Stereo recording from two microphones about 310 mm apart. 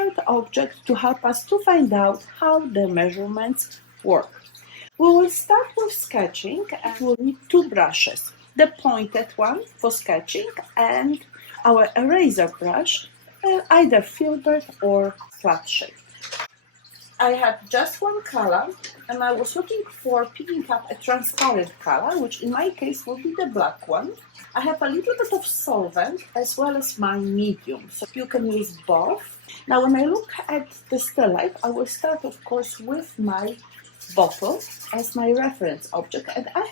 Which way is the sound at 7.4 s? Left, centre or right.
Left.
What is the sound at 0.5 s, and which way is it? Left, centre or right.
Speech, left.